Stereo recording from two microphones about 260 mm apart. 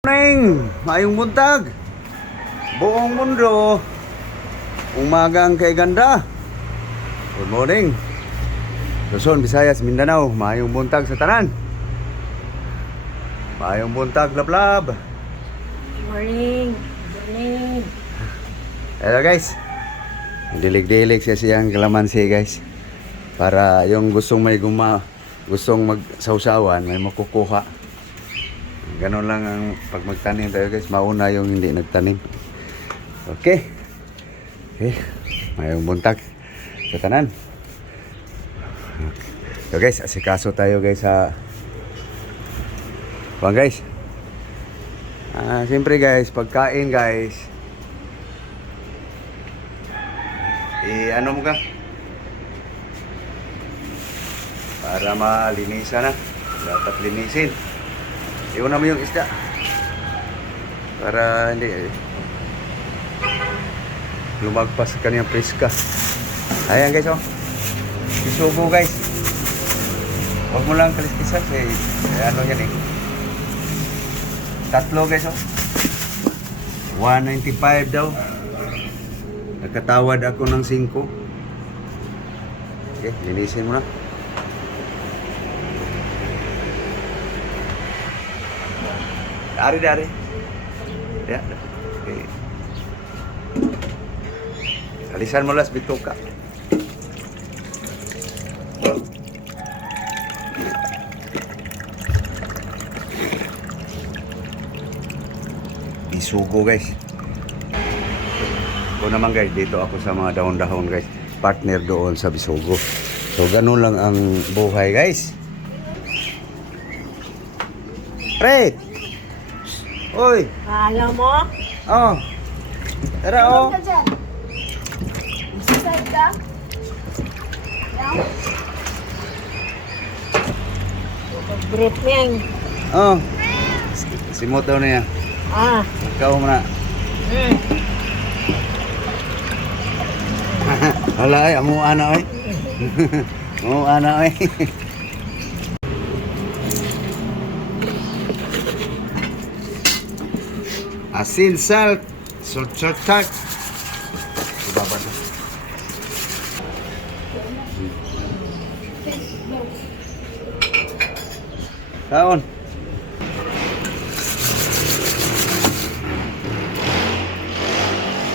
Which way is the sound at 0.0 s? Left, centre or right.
Centre.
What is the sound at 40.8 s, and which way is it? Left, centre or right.
Speech, right.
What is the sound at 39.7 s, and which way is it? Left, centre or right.
Speech, centre.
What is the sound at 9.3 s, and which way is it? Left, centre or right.
Speech, centre.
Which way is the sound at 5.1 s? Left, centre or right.
Centre.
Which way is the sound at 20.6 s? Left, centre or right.
Centre.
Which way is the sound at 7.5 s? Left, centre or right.
Centre.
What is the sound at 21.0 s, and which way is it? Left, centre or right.
Speech, centre.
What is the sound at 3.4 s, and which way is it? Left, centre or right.
Speech, centre.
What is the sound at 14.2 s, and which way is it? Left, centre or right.
Speech, centre.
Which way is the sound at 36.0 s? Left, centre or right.
Centre.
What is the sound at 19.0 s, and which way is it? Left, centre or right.
Speech, centre.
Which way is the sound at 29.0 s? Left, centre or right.
Centre.